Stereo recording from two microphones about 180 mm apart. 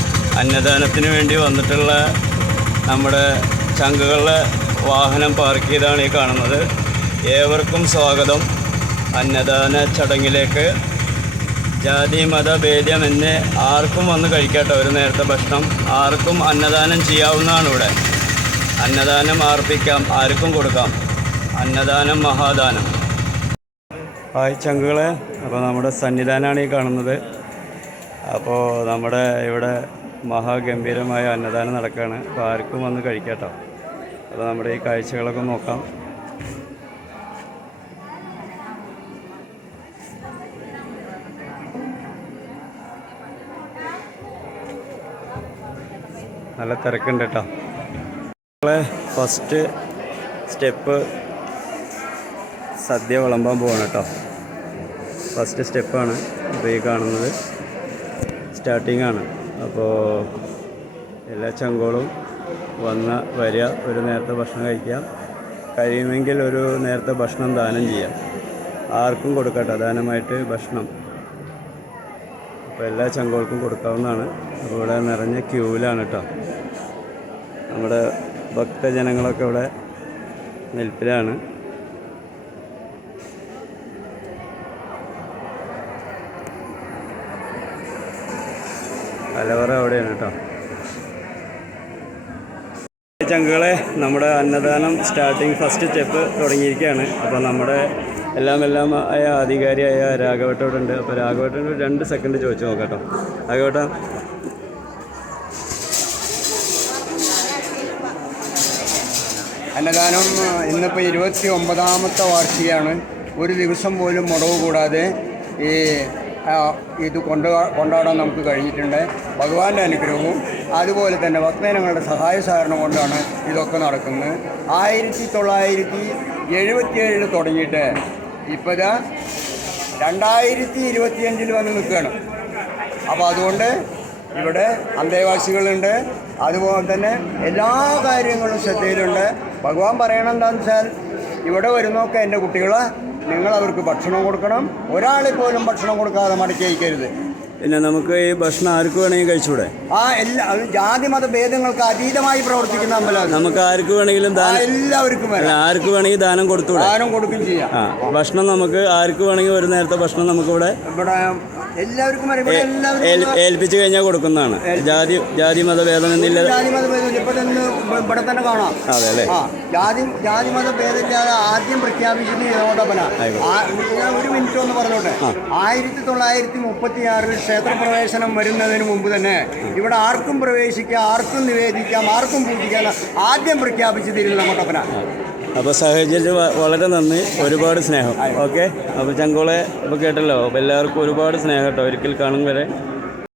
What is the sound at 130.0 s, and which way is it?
A man's voice, 10° left (ahead or behind).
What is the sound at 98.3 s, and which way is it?
A man's voice, 15° left (ahead or behind).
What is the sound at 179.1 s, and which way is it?
A man's voice, 15° left (ahead or behind).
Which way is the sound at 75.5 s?
10° left (ahead or behind).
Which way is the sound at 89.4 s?
15° left (ahead or behind).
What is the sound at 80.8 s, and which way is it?
Speech, 10° left (ahead or behind).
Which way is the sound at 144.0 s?
10° left (ahead or behind).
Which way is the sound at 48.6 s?
5° right (ahead or behind).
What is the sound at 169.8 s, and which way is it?
Speech, 10° left (ahead or behind).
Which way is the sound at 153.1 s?
15° left (ahead or behind).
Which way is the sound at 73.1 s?
15° left (ahead or behind).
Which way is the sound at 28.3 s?
Centre (ahead or behind).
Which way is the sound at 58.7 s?
15° left (ahead or behind).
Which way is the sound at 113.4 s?
10° left (ahead or behind).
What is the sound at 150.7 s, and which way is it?
Speech, 10° left (ahead or behind).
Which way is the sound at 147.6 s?
15° left (ahead or behind).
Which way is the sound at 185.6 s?
20° left (ahead or behind).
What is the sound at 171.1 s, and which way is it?
A man's voice, 25° left (ahead or behind).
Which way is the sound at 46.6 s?
Centre (ahead or behind).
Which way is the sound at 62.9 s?
15° left (ahead or behind).